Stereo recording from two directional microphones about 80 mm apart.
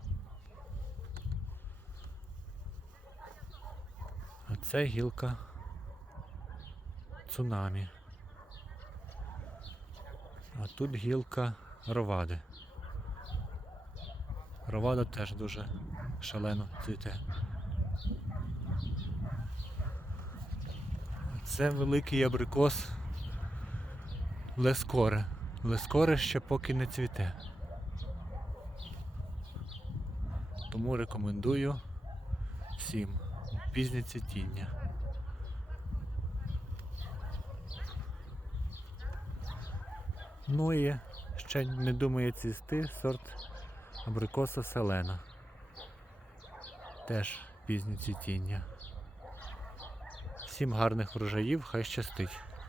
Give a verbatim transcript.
А це гілка цунамі. А тут гілка ровади. Ровада теж дуже шалено цвіте. Це великий абрикос Лескоре. Лескоре ще поки не цвіте. Тому рекомендую всім пізнє цвітіння. Ну і ще не думає цвісти сорт абрикоса Селена. Теж пізнє цвітіння. Всім гарних врожаїв, хай щастить!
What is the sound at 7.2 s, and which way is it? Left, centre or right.
A man's voice, centre.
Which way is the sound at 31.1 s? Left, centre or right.
Centre.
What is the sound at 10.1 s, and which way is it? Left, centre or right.
Speech, centre.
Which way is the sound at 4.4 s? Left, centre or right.
Centre.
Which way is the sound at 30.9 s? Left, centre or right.
Centre.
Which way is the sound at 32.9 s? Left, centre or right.
Centre.